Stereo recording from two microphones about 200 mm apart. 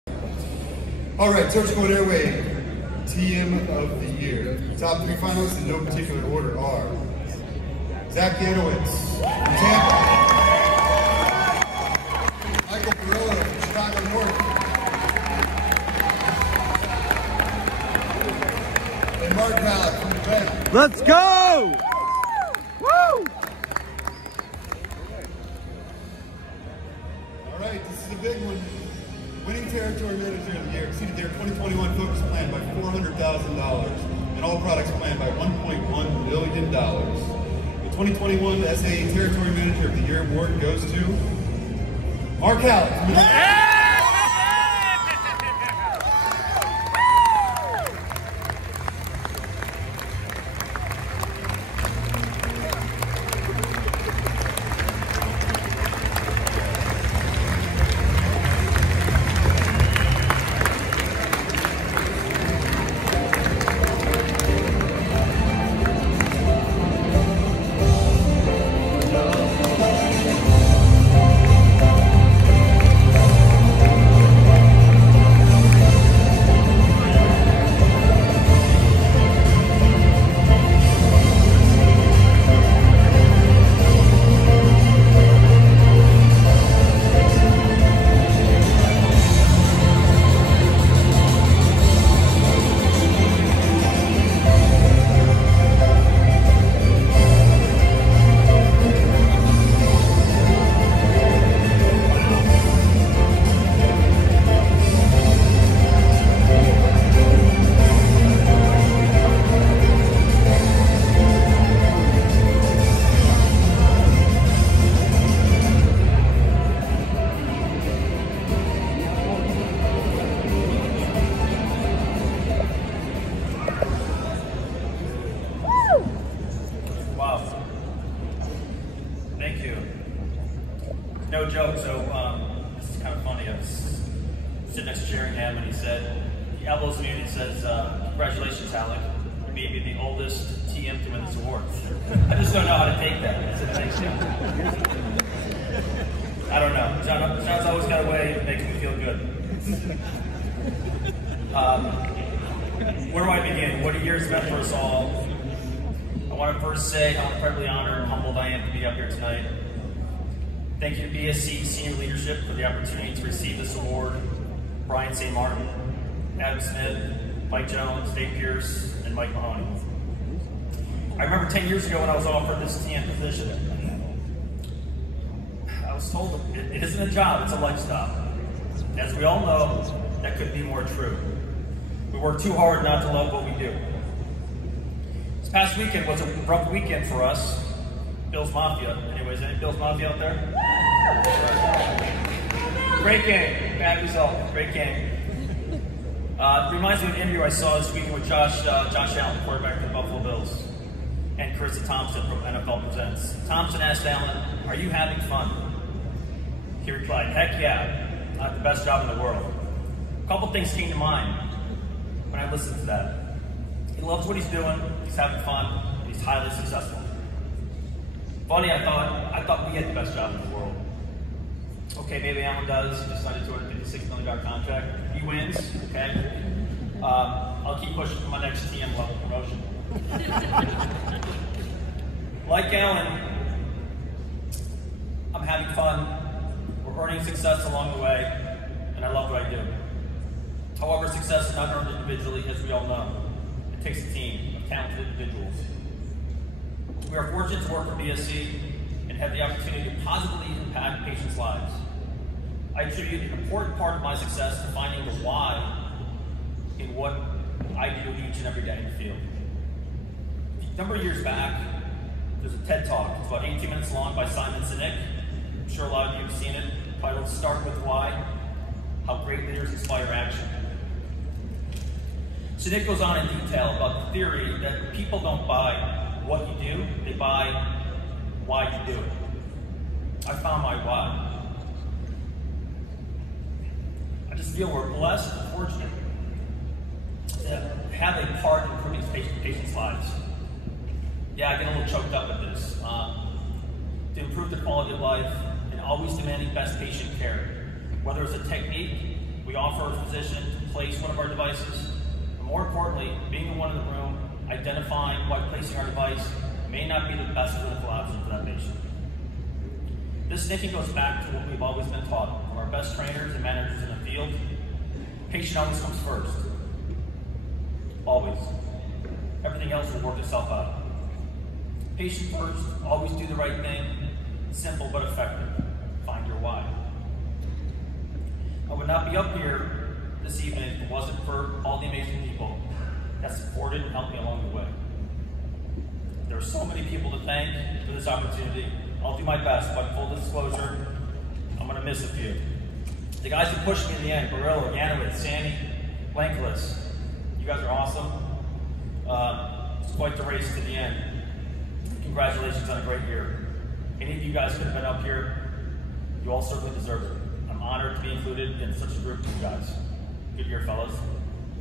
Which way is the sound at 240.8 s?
35° left (ahead or behind).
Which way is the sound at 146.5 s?
45° left (ahead or behind).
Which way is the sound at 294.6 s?
35° left (ahead or behind).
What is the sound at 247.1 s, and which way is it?
A man's voice, 35° left (ahead or behind).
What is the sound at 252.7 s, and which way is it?
A man's voice, 35° left (ahead or behind).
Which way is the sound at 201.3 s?
45° left (ahead or behind).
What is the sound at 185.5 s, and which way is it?
A man's voice, 45° left (ahead or behind).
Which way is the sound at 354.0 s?
40° left (ahead or behind).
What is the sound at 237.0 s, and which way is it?
A man's voice, 35° left (ahead or behind).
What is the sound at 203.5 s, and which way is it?
A man's voice, 45° left (ahead or behind).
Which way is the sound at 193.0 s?
45° left (ahead or behind).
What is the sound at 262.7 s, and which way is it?
A man's voice, 35° left (ahead or behind).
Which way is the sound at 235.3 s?
35° left (ahead or behind).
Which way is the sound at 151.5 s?
40° left (ahead or behind).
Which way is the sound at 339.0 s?
35° left (ahead or behind).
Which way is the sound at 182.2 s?
45° left (ahead or behind).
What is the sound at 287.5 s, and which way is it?
A man's voice, 35° left (ahead or behind).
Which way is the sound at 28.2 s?
40° left (ahead or behind).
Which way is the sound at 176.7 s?
40° left (ahead or behind).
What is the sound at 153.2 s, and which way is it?
A man's voice, 45° left (ahead or behind).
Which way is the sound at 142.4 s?
40° left (ahead or behind).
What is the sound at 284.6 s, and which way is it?
A man's voice, 35° left (ahead or behind).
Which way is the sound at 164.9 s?
40° left (ahead or behind).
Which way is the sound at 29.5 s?
35° left (ahead or behind).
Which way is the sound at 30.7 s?
40° left (ahead or behind).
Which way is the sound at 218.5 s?
45° left (ahead or behind).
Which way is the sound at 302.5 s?
35° left (ahead or behind).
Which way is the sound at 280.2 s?
35° left (ahead or behind).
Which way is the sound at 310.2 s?
35° left (ahead or behind).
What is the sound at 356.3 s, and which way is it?
A man's voice, 35° left (ahead or behind).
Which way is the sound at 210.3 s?
45° left (ahead or behind).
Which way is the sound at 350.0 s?
35° left (ahead or behind).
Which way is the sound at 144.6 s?
25° right (ahead or behind).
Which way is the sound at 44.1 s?
20° right (ahead or behind).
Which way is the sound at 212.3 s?
45° left (ahead or behind).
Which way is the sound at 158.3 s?
40° left (ahead or behind).